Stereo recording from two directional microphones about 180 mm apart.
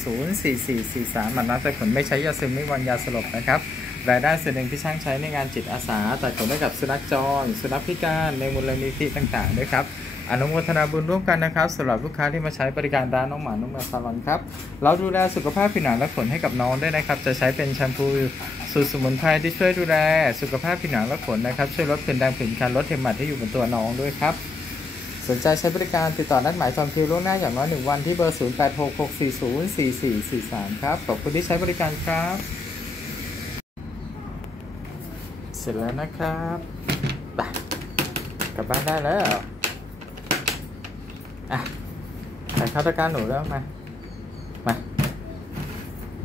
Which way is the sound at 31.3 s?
10° left (ahead or behind).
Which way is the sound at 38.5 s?
10° right (ahead or behind).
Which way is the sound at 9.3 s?
5° left (ahead or behind).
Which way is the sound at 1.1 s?
5° right (ahead or behind).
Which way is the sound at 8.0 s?
Centre (ahead or behind).